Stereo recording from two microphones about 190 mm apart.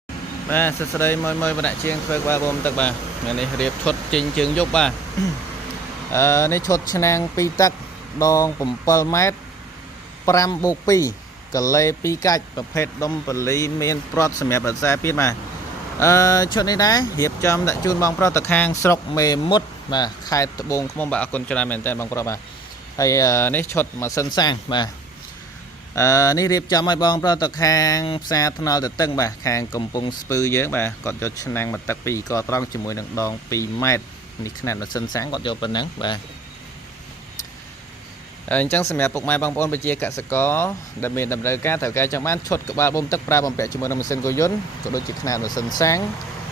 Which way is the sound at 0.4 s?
10° left (ahead or behind).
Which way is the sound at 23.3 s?
15° left (ahead or behind).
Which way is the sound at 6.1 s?
15° left (ahead or behind).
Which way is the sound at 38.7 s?
10° left (ahead or behind).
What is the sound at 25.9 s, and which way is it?
Speech, 15° left (ahead or behind).